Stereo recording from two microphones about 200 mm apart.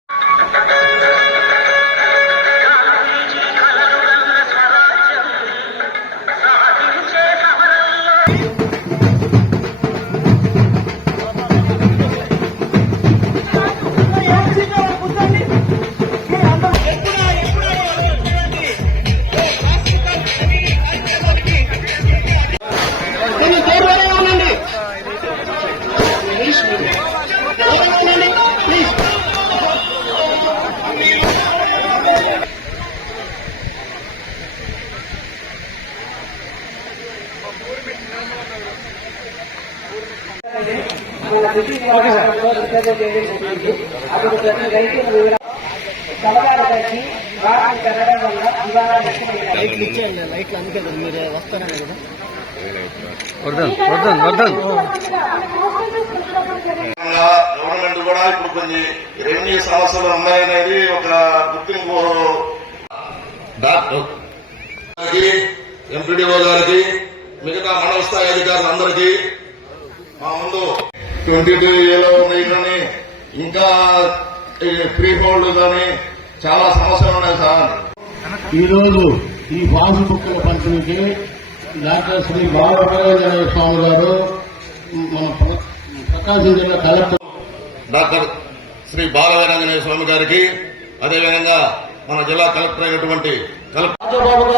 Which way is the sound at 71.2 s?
60° left (ahead or behind).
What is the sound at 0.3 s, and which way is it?
Music, 65° right (ahead or behind).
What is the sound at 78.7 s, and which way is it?
A man's voice, 50° left (ahead or behind).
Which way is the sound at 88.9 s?
40° right (ahead or behind).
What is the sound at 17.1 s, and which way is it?
Music, 40° right (ahead or behind).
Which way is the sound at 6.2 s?
65° right (ahead or behind).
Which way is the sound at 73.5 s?
55° left (ahead or behind).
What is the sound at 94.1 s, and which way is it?
Speech, 30° left (ahead or behind).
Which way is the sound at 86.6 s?
50° left (ahead or behind).